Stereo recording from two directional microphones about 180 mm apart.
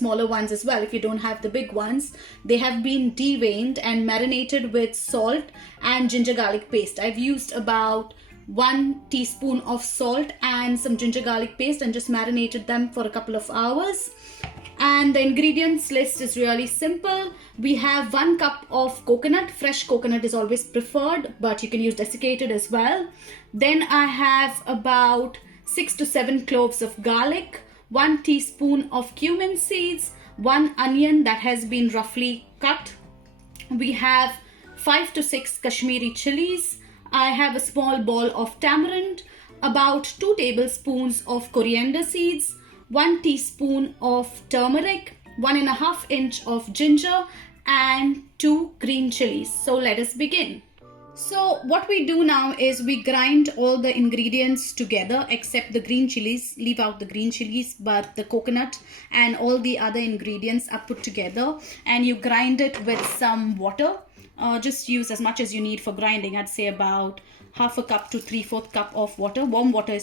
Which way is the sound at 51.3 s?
50° left (ahead or behind).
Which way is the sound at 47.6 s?
40° right (ahead or behind).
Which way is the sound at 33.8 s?
40° right (ahead or behind).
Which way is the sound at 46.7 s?
40° right (ahead or behind).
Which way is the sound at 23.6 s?
40° right (ahead or behind).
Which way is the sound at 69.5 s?
60° left (ahead or behind).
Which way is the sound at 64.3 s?
80° left.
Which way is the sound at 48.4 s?
40° right (ahead or behind).